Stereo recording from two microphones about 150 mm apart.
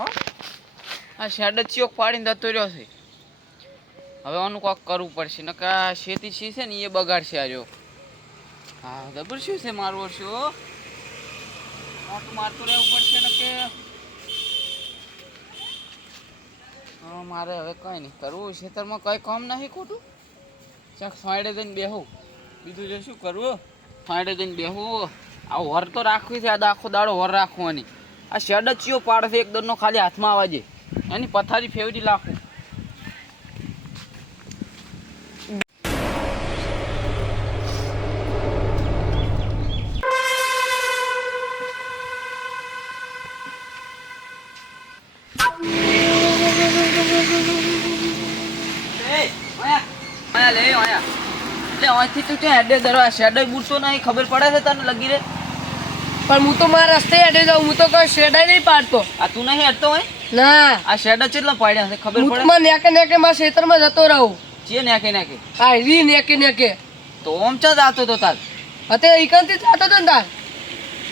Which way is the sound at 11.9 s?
20° left (ahead or behind).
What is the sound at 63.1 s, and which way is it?
Speech, 20° left (ahead or behind).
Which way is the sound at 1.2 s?
15° left (ahead or behind).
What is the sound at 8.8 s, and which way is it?
A man's voice, centre (ahead or behind).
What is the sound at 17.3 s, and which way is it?
Speech, 20° left (ahead or behind).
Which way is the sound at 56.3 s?
15° left (ahead or behind).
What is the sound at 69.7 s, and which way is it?
Speech, 25° left (ahead or behind).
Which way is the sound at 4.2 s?
5° left (ahead or behind).